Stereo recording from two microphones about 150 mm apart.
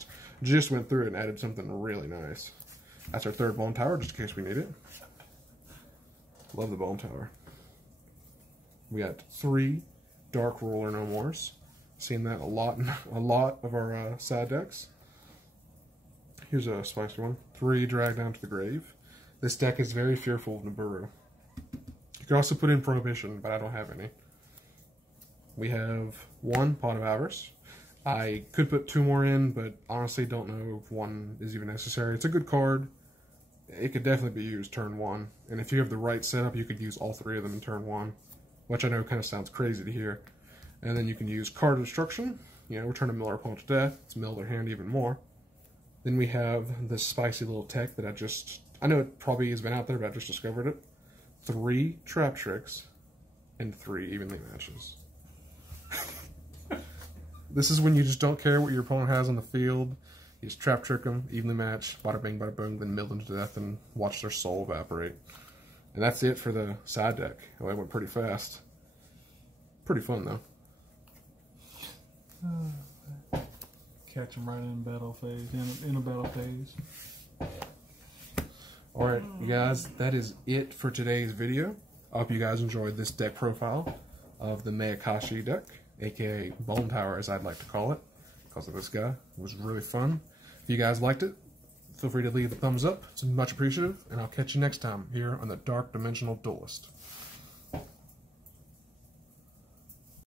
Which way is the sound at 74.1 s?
30° right (ahead or behind).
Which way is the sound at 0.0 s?
20° right (ahead or behind).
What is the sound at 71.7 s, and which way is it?
Filing, 25° right (ahead or behind).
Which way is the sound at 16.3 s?
15° right (ahead or behind).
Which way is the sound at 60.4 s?
20° right (ahead or behind).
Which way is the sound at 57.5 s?
25° right (ahead or behind).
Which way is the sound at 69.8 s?
20° right (ahead or behind).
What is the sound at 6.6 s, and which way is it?
Speech, 20° right (ahead or behind).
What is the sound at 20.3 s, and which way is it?
Speech, 20° right (ahead or behind).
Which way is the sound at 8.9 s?
20° right (ahead or behind).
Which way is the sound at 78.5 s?
30° right (ahead or behind).